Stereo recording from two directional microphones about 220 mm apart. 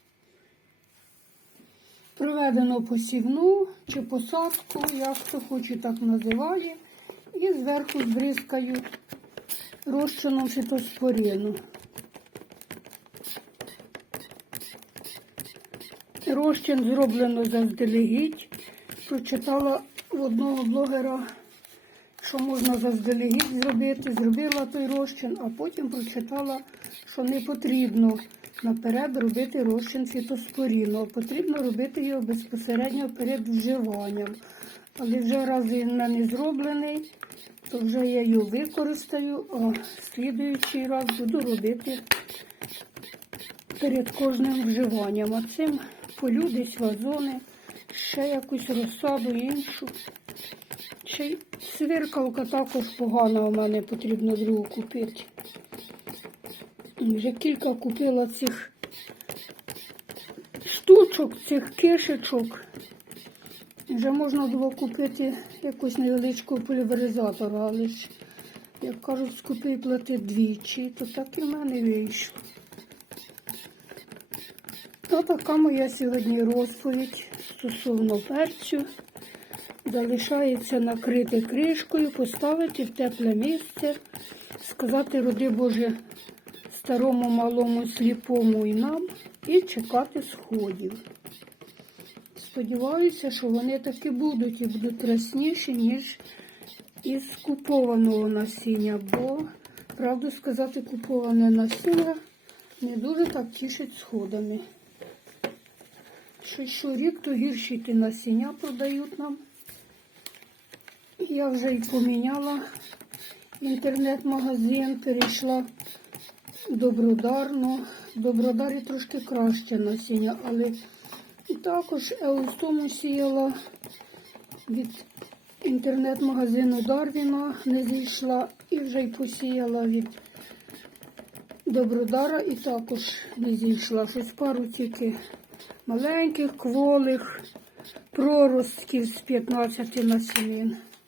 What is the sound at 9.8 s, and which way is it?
A woman's voice, 15° right (ahead or behind).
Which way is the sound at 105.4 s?
55° right (ahead or behind).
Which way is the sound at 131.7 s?
20° right (ahead or behind).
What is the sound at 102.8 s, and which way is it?
Speech, 20° right (ahead or behind).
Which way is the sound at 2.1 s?
20° right (ahead or behind).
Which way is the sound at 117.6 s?
20° right (ahead or behind).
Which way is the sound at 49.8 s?
35° right (ahead or behind).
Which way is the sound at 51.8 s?
Centre (ahead or behind).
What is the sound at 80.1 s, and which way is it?
Speech, 10° left (ahead or behind).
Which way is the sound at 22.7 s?
15° right (ahead or behind).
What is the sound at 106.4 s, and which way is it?
Speech, 20° right (ahead or behind).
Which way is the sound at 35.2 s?
15° right (ahead or behind).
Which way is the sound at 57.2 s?
20° left (ahead or behind).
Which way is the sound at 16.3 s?
10° right (ahead or behind).